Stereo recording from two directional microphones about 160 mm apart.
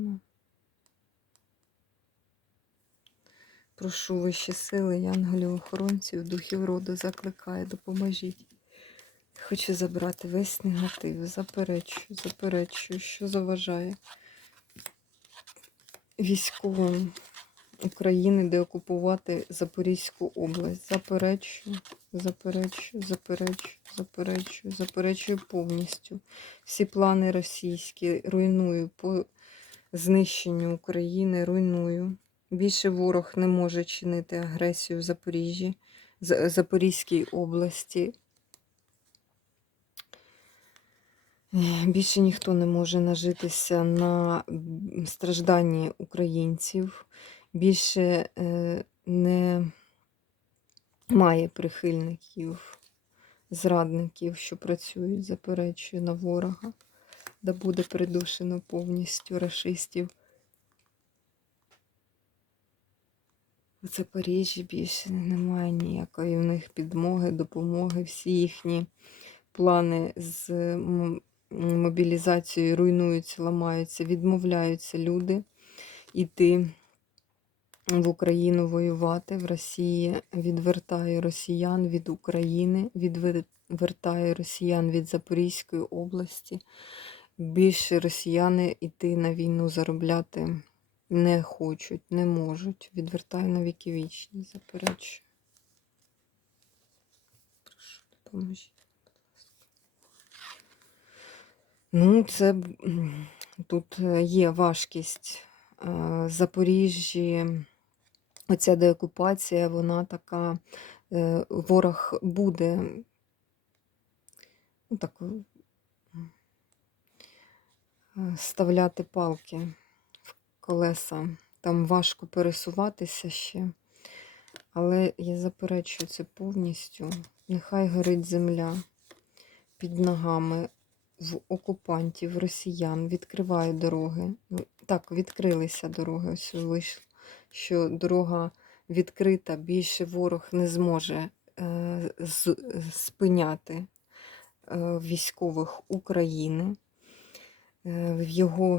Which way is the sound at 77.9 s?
55° left (ahead or behind).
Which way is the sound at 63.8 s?
45° left (ahead or behind).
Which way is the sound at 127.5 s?
50° left (ahead or behind).